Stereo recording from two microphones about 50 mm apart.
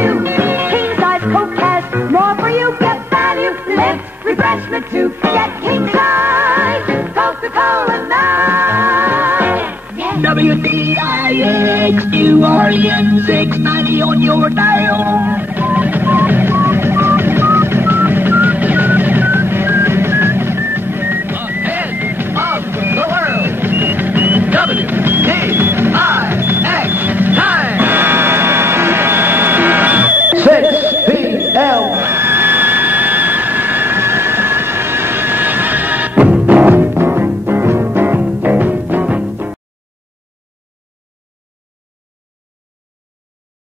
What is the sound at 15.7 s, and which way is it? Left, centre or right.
Vehicle, right.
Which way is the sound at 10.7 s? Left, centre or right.
Right.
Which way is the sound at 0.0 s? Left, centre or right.
Right.